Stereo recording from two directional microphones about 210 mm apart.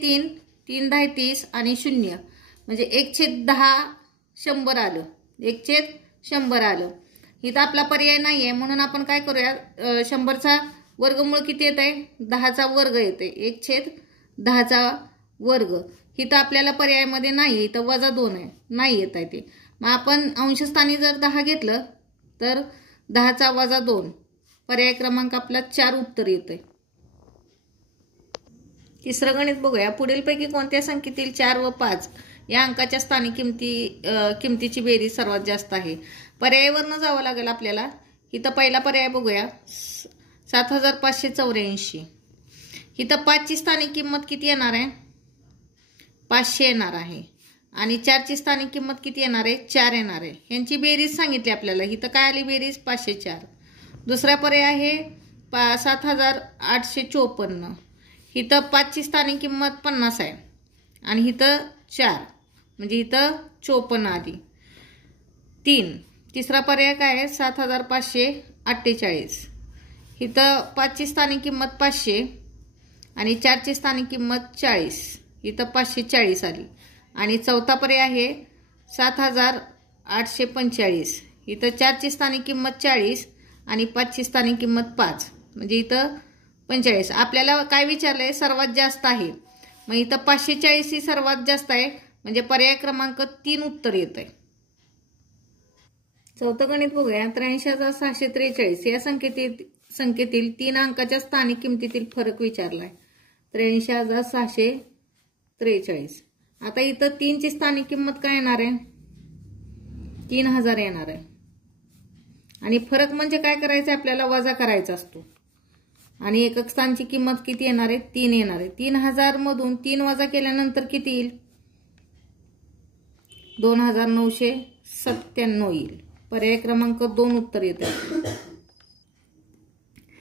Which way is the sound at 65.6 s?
50° right (ahead or behind).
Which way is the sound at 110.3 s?
50° right (ahead or behind).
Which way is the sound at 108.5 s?
45° right (ahead or behind).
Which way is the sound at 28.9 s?
50° right (ahead or behind).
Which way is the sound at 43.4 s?
55° right (ahead or behind).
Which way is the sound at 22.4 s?
50° right (ahead or behind).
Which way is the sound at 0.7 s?
50° right (ahead or behind).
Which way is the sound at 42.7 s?
50° right (ahead or behind).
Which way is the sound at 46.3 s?
55° right (ahead or behind).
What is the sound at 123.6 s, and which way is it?
A woman's voice, 45° right (ahead or behind).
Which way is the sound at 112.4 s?
50° right (ahead or behind).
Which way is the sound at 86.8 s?
45° right (ahead or behind).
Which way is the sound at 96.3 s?
50° right (ahead or behind).